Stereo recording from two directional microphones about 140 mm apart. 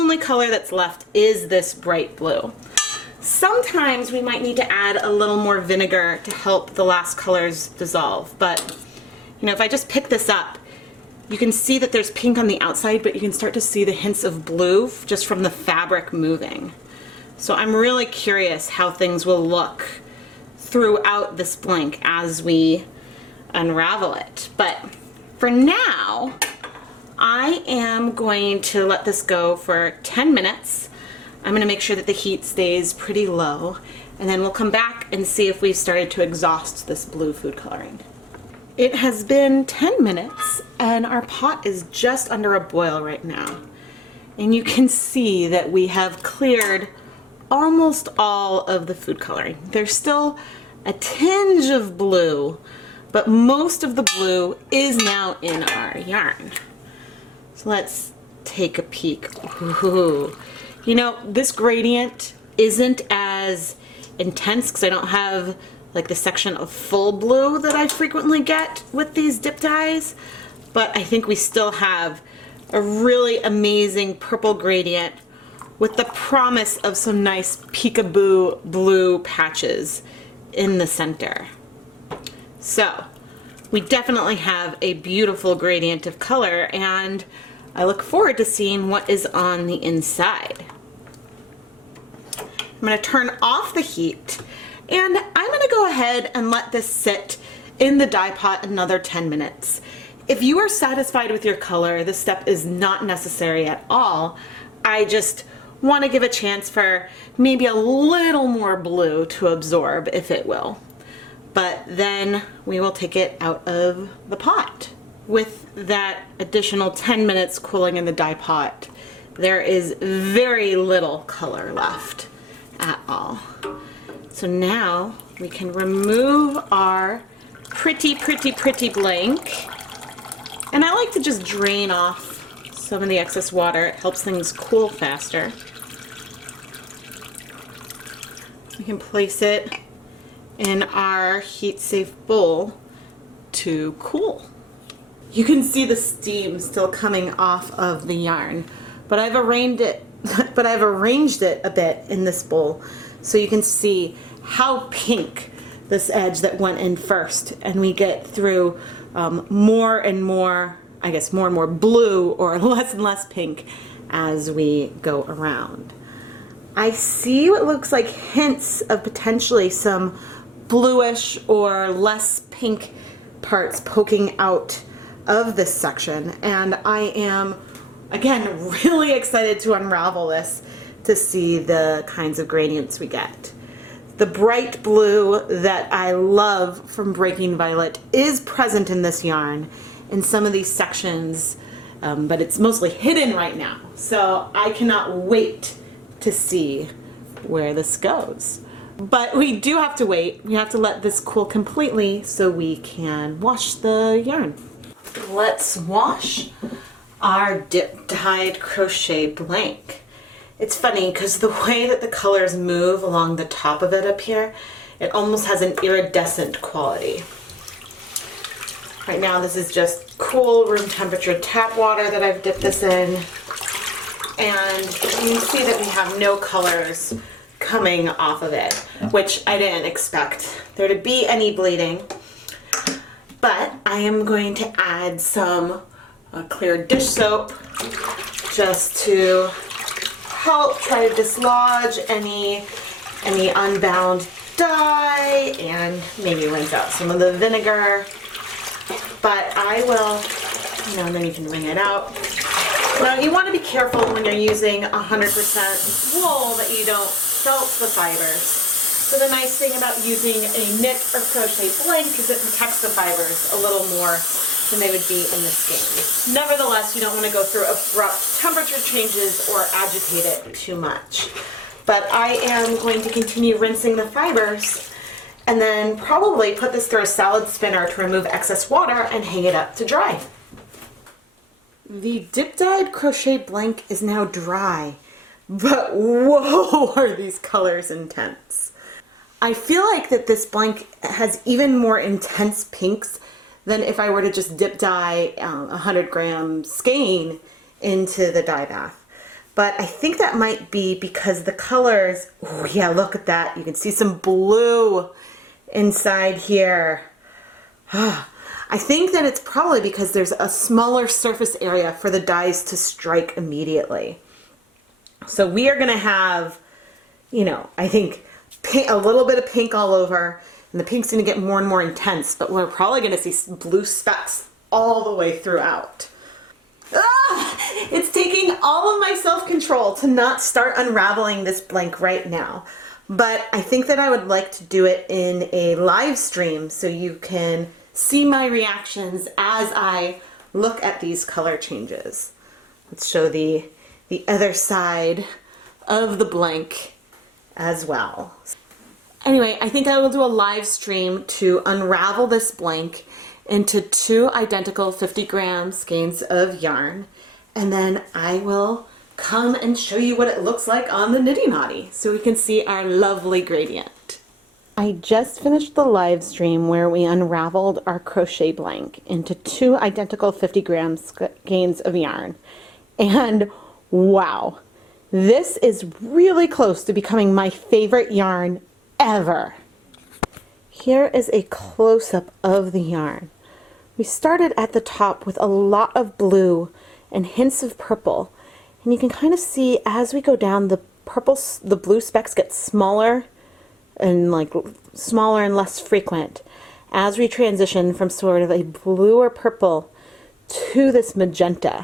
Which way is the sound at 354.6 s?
30° right (ahead or behind).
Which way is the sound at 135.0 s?
40° left (ahead or behind).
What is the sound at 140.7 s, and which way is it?
Speech, 40° left (ahead or behind).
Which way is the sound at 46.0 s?
40° left (ahead or behind).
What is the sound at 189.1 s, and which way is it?
A woman's voice, 20° right (ahead or behind).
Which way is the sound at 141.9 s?
40° left (ahead or behind).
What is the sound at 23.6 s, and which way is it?
Speech, 45° left (ahead or behind).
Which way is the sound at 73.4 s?
35° left (ahead or behind).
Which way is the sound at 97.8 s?
40° left (ahead or behind).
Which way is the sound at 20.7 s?
40° left (ahead or behind).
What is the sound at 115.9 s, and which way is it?
Speech, 45° left (ahead or behind).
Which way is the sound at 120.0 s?
40° left (ahead or behind).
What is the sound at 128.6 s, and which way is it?
Speech, 35° left (ahead or behind).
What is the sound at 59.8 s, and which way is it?
Speech, 35° left (ahead or behind).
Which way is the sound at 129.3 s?
5° left (ahead or behind).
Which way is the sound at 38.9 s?
45° left (ahead or behind).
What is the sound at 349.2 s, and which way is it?
Speech, 30° right (ahead or behind).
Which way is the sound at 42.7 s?
40° left (ahead or behind).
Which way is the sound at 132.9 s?
65° left (ahead or behind).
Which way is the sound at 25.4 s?
40° left (ahead or behind).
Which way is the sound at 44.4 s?
40° left (ahead or behind).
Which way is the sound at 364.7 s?
5° right (ahead or behind).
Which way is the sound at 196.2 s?
35° right (ahead or behind).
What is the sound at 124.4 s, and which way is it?
Speech, 40° left (ahead or behind).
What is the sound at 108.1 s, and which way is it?
Speech, 35° left (ahead or behind).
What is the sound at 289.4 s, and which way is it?
A woman's voice, 25° right (ahead or behind).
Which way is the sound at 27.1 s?
40° left (ahead or behind).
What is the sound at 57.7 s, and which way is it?
Speech, 35° left (ahead or behind).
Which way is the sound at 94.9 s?
40° left (ahead or behind).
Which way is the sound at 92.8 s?
25° left (ahead or behind).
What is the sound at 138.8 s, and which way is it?
Speech, 40° left (ahead or behind).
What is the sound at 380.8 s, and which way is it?
Speech, centre (ahead or behind).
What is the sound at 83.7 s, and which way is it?
A woman's voice, 40° left (ahead or behind).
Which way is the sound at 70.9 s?
40° left (ahead or behind).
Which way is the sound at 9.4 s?
30° left (ahead or behind).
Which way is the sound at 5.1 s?
50° left (ahead or behind).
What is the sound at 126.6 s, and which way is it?
Speech, 45° left (ahead or behind).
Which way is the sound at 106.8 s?
45° left (ahead or behind).